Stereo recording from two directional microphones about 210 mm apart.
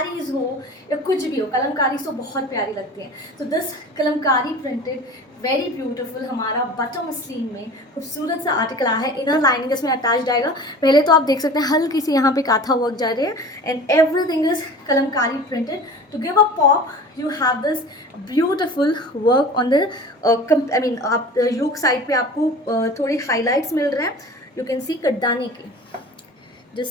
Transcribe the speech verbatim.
हो या कुछ भी हो, कलमकारी सो बहुत प्यारी लगती है। तो this Kalamkari printed very beautiful हमारा बटन मसलिन में खूबसूरत सा आर्टिकल आया है। इनर लाइनिंग इसमें अटैच आएगा। पहले तो आप देख सकते हैं हल्की सी यहाँ पे काथा वर्क जा रही है and everything is Kalamkari printed. To give a pop you have this beautiful work on the I mean आप योक साइड पे आपको uh, थोड़ी हाईलाइट्स मिल रहे हैं। यू कैन सी कड्डानी के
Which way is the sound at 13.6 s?
15° left (ahead or behind).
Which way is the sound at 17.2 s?
20° left (ahead or behind).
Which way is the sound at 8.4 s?
20° left (ahead or behind).